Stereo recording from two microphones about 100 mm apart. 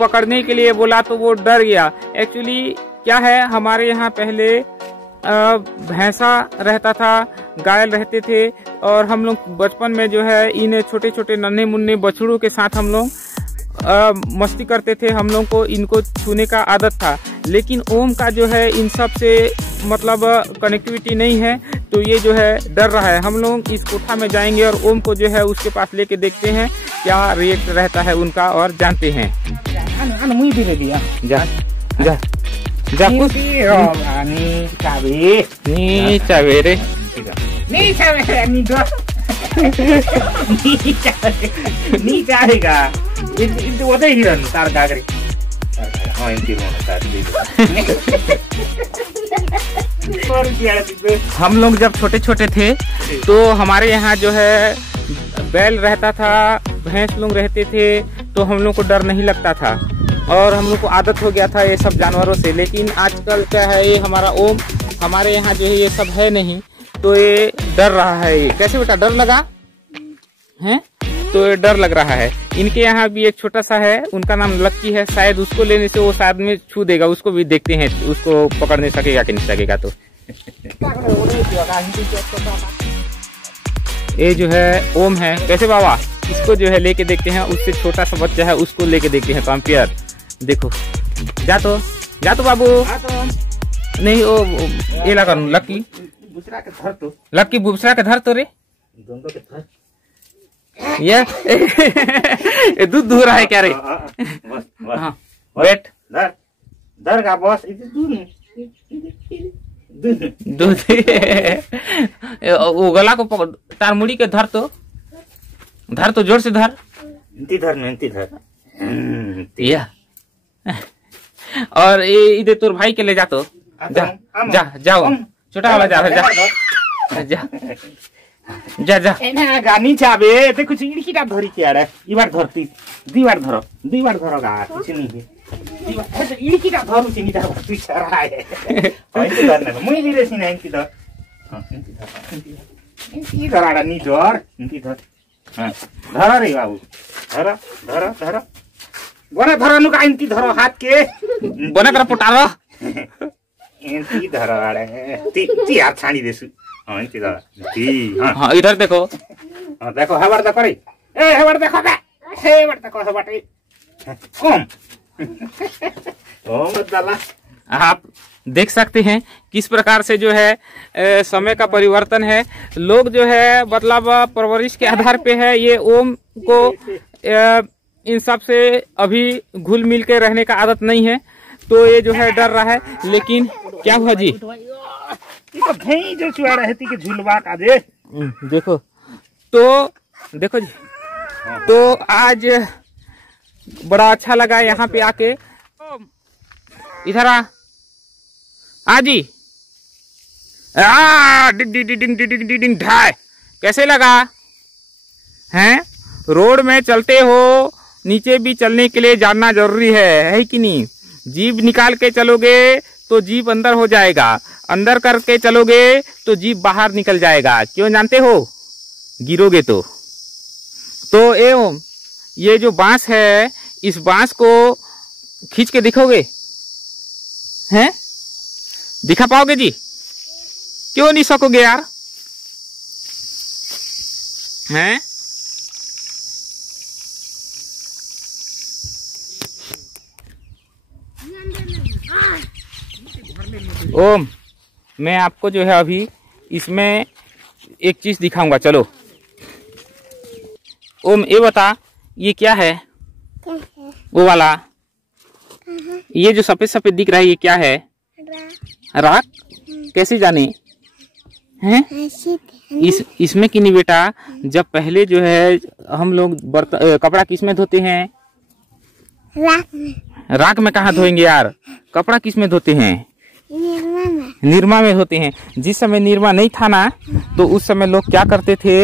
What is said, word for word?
पकड़ने के लिए बोला तो वो डर गया। एक्चुअली क्या है, हमारे यहाँ पहले भैंसा रहता था, गाय रहते थे, और हम लोग बचपन में जो है इन छोटे छोटे नन्हे मुन्ने बछड़ों के साथ हम लोग मस्ती करते थे। हम लोग को इनको छूने का आदत था, लेकिन ओम का जो है इन सब से मतलब कनेक्टिविटी नहीं है, तो ये जो है डर रहा है। हम लोग इस कोठा में जाएंगे और ओम को जो है उसके पास लेके देखते हैं क्या रिएक्ट रहता है उनका, और जानते हैं। जा जा जा कुछ नी चावे नी चावे रे नी चावे नी दो नी चावे नी चावेगा itu ada hiran tar gagri oh inti mau tar हम लोग जब छोटे छोटे थे तो हमारे यहाँ जो है बैल रहता था, भैंस लोग रहते थे, तो हम लोग को डर नहीं लगता था और हम लोग को आदत हो गया था ये सब जानवरों से। लेकिन आजकल क्या है, ये हमारा ओम हमारे यहाँ जो है ये सब है नहीं, तो ये डर रहा है। ये कैसे बेटा डर लगा है? तो ये डर लग रहा है। इनके यहाँ भी एक छोटा सा है, उनका नाम लक्की है, शायद उसको लेने से वो शायद में छू देगा, उसको भी देखते हैं उसको पकड़ नहीं सकेगा कि नहीं सकेगा। तो ये जो है ओम है, कैसे बाबा इसको जो है लेके देखते हैं, उससे छोटा सा बच्चा है उसको लेके देखते हैं कंपेयर। देखो जा तो जा तो बाबू नहीं ओ ये लगा लक्की लक्की बुबसरा के धर तो रे ये दूध दूह रहा है क्या रे? हाँ वेट धर धर का बॉस दूध वो गला को पकड़, तार मुड़ी के धर तो धर तो जोर से धर इंती धर इंती धर या और ये इधर तोर भाई के ले जा तो जा जा जाओ छोटा वाला जा जा जा जा जा एना गानी चाबे ते कुछ इनकी का धरी के आड़े ई बार धरती दी बार धरो दी बार धरो गा कुछ नहीं दी बार इनकी का धरू चिनी ता तू चरा है ओइ तो धरना मुई भी रेसी नहीं की धर हां इनकी धर इनकी धराड़ा नी धर इनकी धर हां धर रे बाबू धर धर धर बने धर नु का इनकी धरो हाथ के बने कर पटारो इनकी धराड़ा ती ती हाथ छानी देसु हां इनकी धर ती हां इधर देखो हां देखो हवर देखो रे ए हवर देखो बे हे हवर देखो हवर रे ओम ओम दाला आप देख सकते हैं किस प्रकार से जो है ए, समय का परिवर्तन है। लोग जो है मतलब परवरिश के आधार पे है, ये ओम को ए, इन सब से अभी घुल मिल के रहने का आदत नहीं है, तो ये जो है डर रहा है। लेकिन क्या हुआ जी तो भई जो चुआ रहती के झुलवा का दे देखो तो देखो जी, तो आज बड़ा अच्छा लगा यहाँ पे आके। इधर आ आजी आ डिंग डिंग डिंग डिंग डिंग डिंग ढाई कैसे लगा हैं? रोड में चलते हो नीचे भी चलने के लिए जानना जरूरी है, है कि नहीं? जीभ निकाल के चलोगे तो जीभ अंदर हो जाएगा, अंदर करके चलोगे तो जीभ बाहर निकल जाएगा। क्यों जानते हो? गिरोगे तो। तो एवं ये जो बांस है, इस बांस को खींच के दिखोगे हैं? दिखा पाओगे जी? क्यों नहीं सकोगे यार हैं? ओम मैं आपको जो है अभी इसमें एक चीज दिखाऊंगा, चलो। ओम ये बता ये क्या है? क्या है? वो वाला ये जो सफेद सफेद दिख रहा है ये क्या है? राख। कैसे जाने हैं? इस इसमें कि नहीं बेटा, जब पहले जो है हम लोग बर्तन कपड़ा किस में धोते हैं? राख में। राख में कहाँ धोएंगे यार? कपड़ा किस में धोते हैं? निरमा में। निरमा में धोते हैं। जिस समय निरमा नहीं था ना, तो उस समय लोग क्या करते थे?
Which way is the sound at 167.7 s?
15° left (ahead or behind).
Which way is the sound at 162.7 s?
20° left (ahead or behind).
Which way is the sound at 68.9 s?
50° right (ahead or behind).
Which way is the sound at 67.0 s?
30° left (ahead or behind).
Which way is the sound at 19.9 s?
30° left (ahead or behind).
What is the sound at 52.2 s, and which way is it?
Speech, centre (ahead or behind).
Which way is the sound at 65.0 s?
55° left (ahead or behind).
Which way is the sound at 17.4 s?
Centre (ahead or behind).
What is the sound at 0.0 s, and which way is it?
Speech, 20° left (ahead or behind).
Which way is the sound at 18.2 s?
30° left (ahead or behind).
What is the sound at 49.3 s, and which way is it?
Music, centre (ahead or behind).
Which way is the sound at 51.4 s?
25° left (ahead or behind).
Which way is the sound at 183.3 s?
90° left.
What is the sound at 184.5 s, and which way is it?
Zipper, 15° right (ahead or behind).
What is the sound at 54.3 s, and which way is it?
Speech, 15° left (ahead or behind).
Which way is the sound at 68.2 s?
35° right (ahead or behind).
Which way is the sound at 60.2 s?
20° left (ahead or behind).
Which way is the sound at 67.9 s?
20° right (ahead or behind).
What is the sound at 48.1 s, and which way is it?
Speech, centre (ahead or behind).